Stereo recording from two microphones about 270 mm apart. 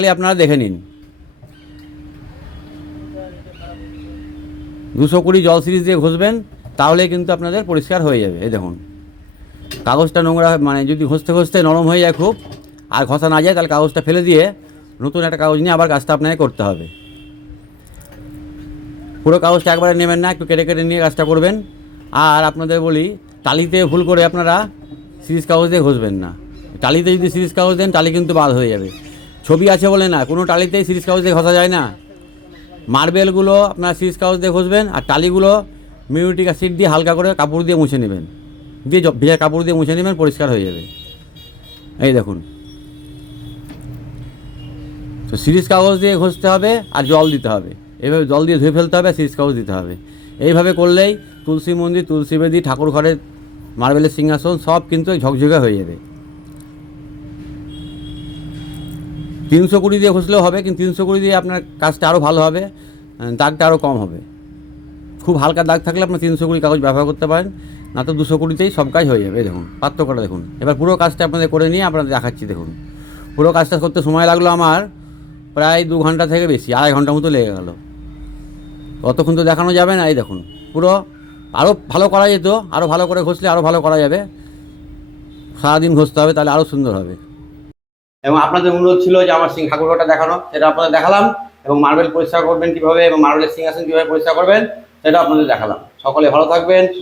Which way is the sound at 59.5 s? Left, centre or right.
Centre.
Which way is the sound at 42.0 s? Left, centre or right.
Centre.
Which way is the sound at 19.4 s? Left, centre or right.
Centre.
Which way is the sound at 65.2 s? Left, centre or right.
Centre.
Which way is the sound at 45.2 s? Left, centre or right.
Centre.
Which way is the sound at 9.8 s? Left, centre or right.
Centre.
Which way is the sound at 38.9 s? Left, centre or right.
Centre.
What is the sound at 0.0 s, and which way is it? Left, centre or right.
A man's voice, centre.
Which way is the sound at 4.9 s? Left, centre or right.
Centre.